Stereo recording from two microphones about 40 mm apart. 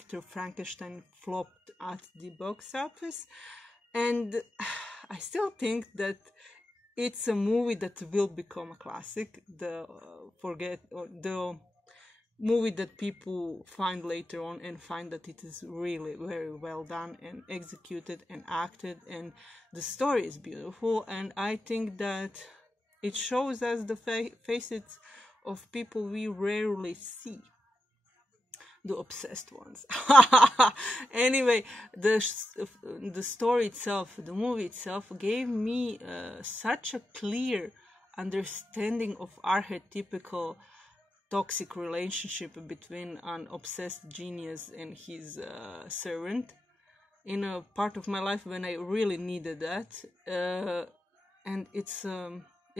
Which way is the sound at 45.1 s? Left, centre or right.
Right.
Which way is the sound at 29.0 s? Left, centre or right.
Centre.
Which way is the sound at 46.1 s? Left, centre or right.
Centre.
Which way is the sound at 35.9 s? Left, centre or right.
Right.